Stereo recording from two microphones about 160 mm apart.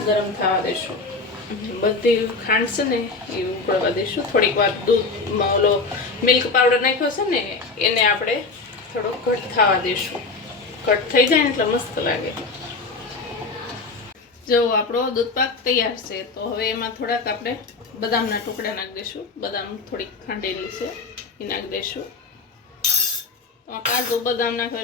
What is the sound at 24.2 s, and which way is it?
Speech, 60° left (ahead or behind).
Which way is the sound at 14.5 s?
60° left (ahead or behind).